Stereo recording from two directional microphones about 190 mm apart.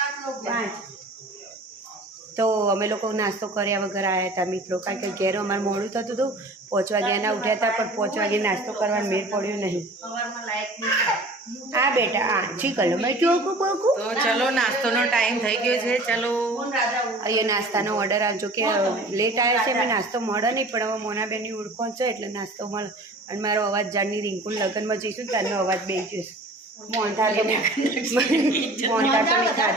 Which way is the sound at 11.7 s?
15° right (ahead or behind).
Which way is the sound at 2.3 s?
15° right (ahead or behind).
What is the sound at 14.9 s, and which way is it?
Speech, 5° left (ahead or behind).